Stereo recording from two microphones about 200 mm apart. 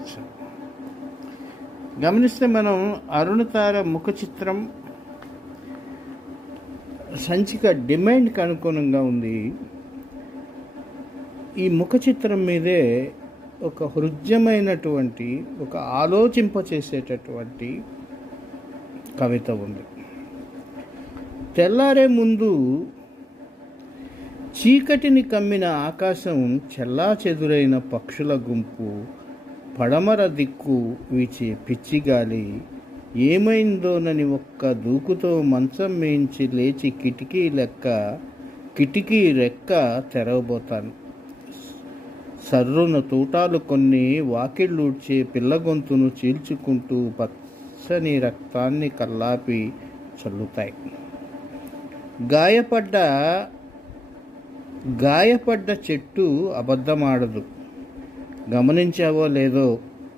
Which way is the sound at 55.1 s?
10° right (ahead or behind).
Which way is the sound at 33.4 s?
10° right (ahead or behind).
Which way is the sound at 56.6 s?
10° right (ahead or behind).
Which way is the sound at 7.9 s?
10° right (ahead or behind).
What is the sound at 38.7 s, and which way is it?
Speech, 45° left (ahead or behind).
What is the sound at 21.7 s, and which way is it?
Speech, 10° right (ahead or behind).